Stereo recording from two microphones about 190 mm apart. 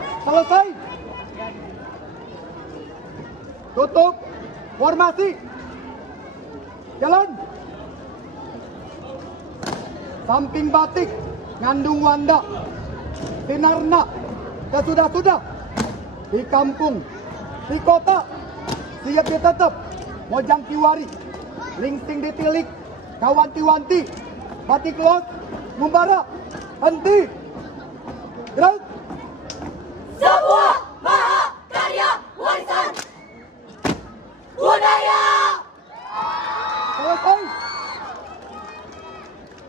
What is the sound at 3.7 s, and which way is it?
A man's voice, 45° right (ahead or behind).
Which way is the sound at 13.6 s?
45° right (ahead or behind).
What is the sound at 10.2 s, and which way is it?
A man's voice, 45° right (ahead or behind).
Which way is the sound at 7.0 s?
45° right (ahead or behind).